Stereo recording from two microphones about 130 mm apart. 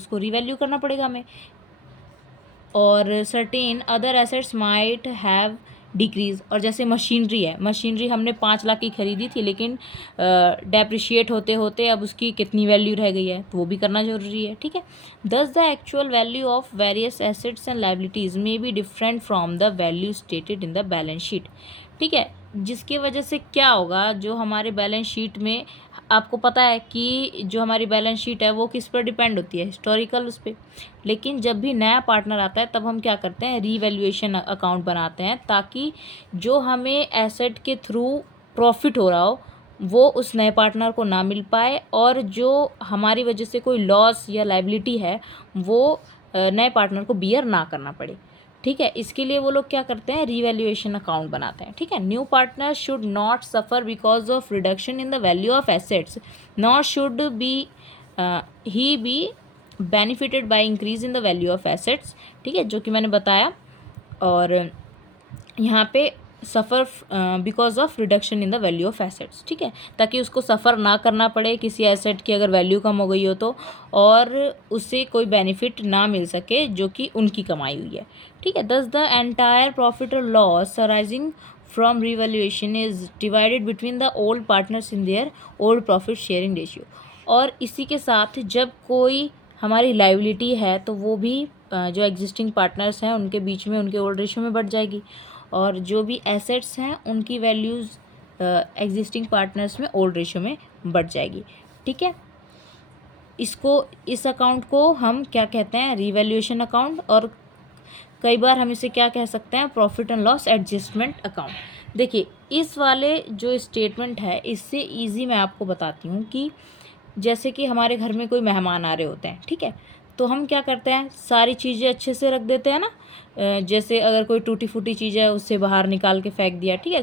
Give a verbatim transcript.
उसको रीवैल्यू करना पड़ेगा हमें। और certain other assets might have decrease, और जैसे मशीनरी है, मशीनरी हमने पाँच लाख की खरीदी थी लेकिन डेप्रिशिएट होते होते अब उसकी कितनी वैल्यू रह गई है, तो वो भी करना जरूरी है। ठीक है, दस the actual value of various assets and liabilities may be different from the value stated in the balance sheet. ठीक है, जिसके वजह से क्या होगा, जो हमारे बैलेंस शीट में आपको पता है कि जो हमारी बैलेंस शीट है वो किस पर डिपेंड होती है, हिस्टोरिकल उस पर। लेकिन जब भी नया पार्टनर आता है तब हम क्या करते हैं, रीवैल्यूएशन अकाउंट बनाते हैं, ताकि जो हमें एसेट के थ्रू प्रॉफिट हो रहा हो वो उस नए पार्टनर को ना मिल पाए, और जो हमारी वजह से कोई लॉस या लायबिलिटी है वो नए पार्टनर को बियर ना करना पड़े। ठीक है, इसके लिए वो लोग क्या करते हैं, रीवैल्यूएशन अकाउंट बनाते हैं। ठीक है, new partner should not suffer because of reduction in the value of assets, not should be he be benefited by increase in the value of assets. ठीक है, जो कि मैंने बताया, और यहाँ पे सफ़र because of reduction in the value of assets. ठीक है, ताकि उसको सफ़र ना करना पड़े किसी एसेट की अगर वैल्यू कम हो गई हो तो, और उससे कोई बेनिफिट ना मिल सके जो कि उनकी कमाई हुई है। ठीक है, दस द एंटायर प्रॉफिट और loss arising from revaluation is divided between the old partners in their old profit sharing ratio. और इसी के साथ जब कोई हमारी लायबिलिटी है तो वो भी जो एग्जिस्टिंग पार्टनर्स हैं उनके बीच में उनके ओल्ड रेशियो में बढ़ जाएगी, और जो भी एसेट्स हैं उनकी वैल्यूज़ एग्जिस्टिंग पार्टनर्स में ओल्ड रेशियो में बढ़ जाएगी। ठीक है, इसको इस अकाउंट को हम क्या कहते हैं, रीवैल्यूएशन अकाउंट, और कई बार हम इसे क्या कह सकते हैं, profit and loss adjustment account. देखिए, इस वाले जो स्टेटमेंट है इससे इजी मैं आपको बताती हूँ कि जैसे कि हमारे घर में कोई मेहमान आ रहे होते हैं। ठीक है, तो हम क्या करते हैं, सारी चीज़ें अच्छे से रख देते हैं ना, जैसे अगर कोई टूटी फूटी चीज़ है उससे बाहर निकाल के फेंक दिया। ठीक है,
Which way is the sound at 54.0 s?
85° left.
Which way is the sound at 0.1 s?
55° left (ahead or behind).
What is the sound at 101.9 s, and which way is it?
Speech, 70° left (ahead or behind).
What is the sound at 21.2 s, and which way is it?
Speech, 50° left (ahead or behind).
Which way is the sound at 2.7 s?
65° left (ahead or behind).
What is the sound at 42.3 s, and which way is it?
Speech, 45° left (ahead or behind).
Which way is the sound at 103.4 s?
65° left (ahead or behind).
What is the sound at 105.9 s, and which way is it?
A woman's voice, 60° left (ahead or behind).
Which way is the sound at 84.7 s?
65° left (ahead or behind).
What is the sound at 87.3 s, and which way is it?
A woman's voice, 50° left (ahead or behind).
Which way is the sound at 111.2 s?
40° left (ahead or behind).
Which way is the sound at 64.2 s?
60° left (ahead or behind).